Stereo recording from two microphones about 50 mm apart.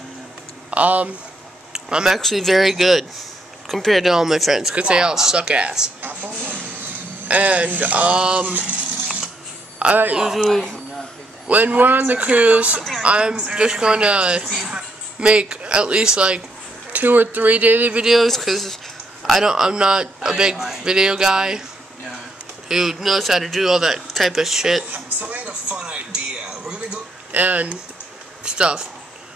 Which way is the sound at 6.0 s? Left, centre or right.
Right.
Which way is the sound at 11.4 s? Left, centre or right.
Right.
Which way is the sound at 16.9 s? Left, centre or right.
Right.